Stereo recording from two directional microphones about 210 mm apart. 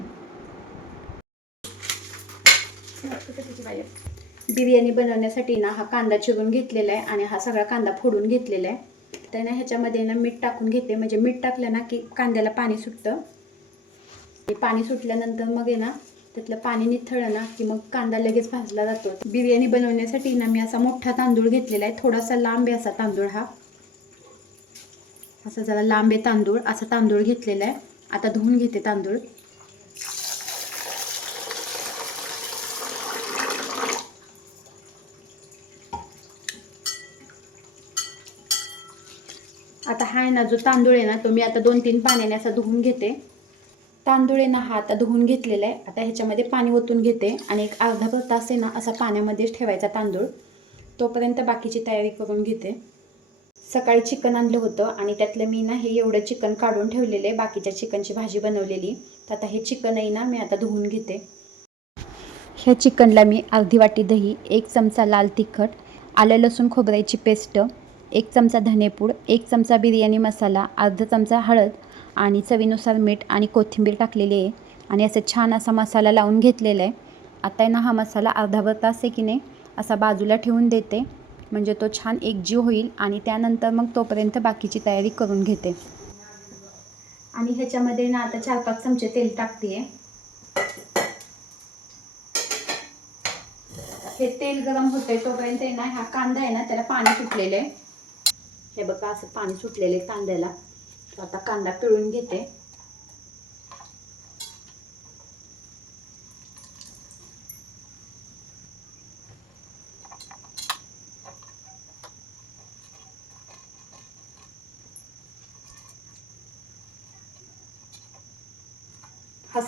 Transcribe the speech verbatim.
बिर्याणी बनवण्यासाठी ना हा कांदा चिरून घेतलेला आहे आणि हा सगळा कांदा फोडून घेतलेला आहे. तर ना ह्याच्यामध्ये ना मीठ टाकून घेते, म्हणजे मीठ टाकलं ना की कांद्याला पाणी सुटतं. पाणी सुटल्यानंतर मग आहे ना त्यातलं पाणी निथळलं ना की मग कांदा लगेच भाजला जातो. बिर्याणी बनवण्यासाठी ना मी असा मोठा तांदूळ घेतलेला आहे, थोडासा लांब आहे असा तांदूळ, हा असा जरा लांब आहे तांदूळ, असा तांदूळ घेतलेला आहे. आता धुवून घेते तांदूळ. आता हा आहे ना जो तांदूळ आहे ना तो मी आता दोन तीन पाण्याने असा धुवून घेते. तांदूळ आहे ना हा आता धुवून घेतलेला आहे. आता ह्याच्यामध्ये पाणी ओतून घेते आणि एक अर्धा तास आहे ना असा पाण्यामध्येच ठेवायचा तांदूळ. तोपर्यंत बाकीची तयारी करून घेते. सकाळी चिकन आणलं होतं आणि त्यातलं मी ना हे एवढं चिकन काढून ठेवलेलं आहे, बाकीच्या चिकनची भाजी बनवलेली. तर आता हे चिकन आहे ना मी आता धुवून घेते. ह्या चिकनला मी अर्धी वाटी दही, एक चमचा लाल तिखट, आलं लसूण खोबऱ्याची पेस्ट, एक चमचा धनेपूड, एक चमचा बिर्याणी मसाला, अर्धा चमचा हळद आणि चवीनुसार मीठ आणि कोथिंबीर टाकलेली आहे आणि असं छान असा मसाला लावून घेतलेला आहे. आता ना हा मसाला अर्धाभर तास आहे की नाही असा बाजूला ठेवून देते, म्हणजे तो छान एकजीव होईल आणि त्यानंतर मग तोपर्यंत बाकीची तयारी करून घेते. आणि ह्याच्यामध्ये ना आता चार पाच चमचे तेल टाकते. हे तेल गरम होते तोपर्यंत ना हा कांदा आहे ना त्याला पाणी सुटलेलं आहे. हे बघा असं पाणी सुटलेलं आहे कांद्याला. आता कांदा पिळून घेते. हा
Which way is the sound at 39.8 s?
35° left (ahead or behind).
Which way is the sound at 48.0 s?
30° right (ahead or behind).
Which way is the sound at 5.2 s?
35° left (ahead or behind).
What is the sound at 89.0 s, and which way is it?
A woman's voice, 10° right (ahead or behind).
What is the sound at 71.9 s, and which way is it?
A woman's voice, 25° right (ahead or behind).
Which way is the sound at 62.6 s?
25° right (ahead or behind).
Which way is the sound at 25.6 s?
45° left (ahead or behind).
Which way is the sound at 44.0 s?
35° right (ahead or behind).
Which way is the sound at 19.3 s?
40° left (ahead or behind).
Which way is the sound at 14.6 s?
35° left (ahead or behind).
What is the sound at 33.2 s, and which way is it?
Water, 5° left (ahead or behind).